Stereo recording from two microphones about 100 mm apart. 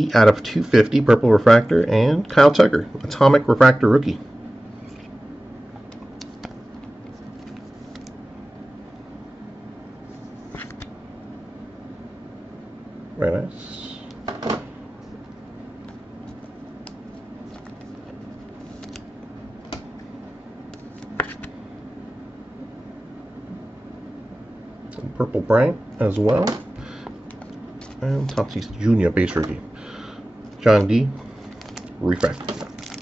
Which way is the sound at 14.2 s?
45° right (ahead or behind).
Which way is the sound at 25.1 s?
10° right (ahead or behind).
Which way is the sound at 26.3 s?
35° right (ahead or behind).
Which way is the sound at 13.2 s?
15° right (ahead or behind).